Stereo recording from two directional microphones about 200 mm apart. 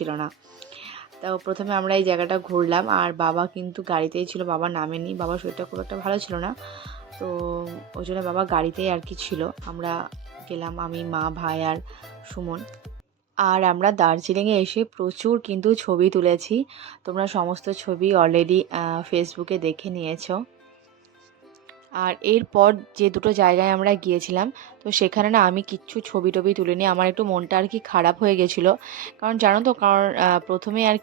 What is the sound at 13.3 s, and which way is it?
A woman's voice, 35° right (ahead or behind).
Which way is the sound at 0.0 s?
30° right (ahead or behind).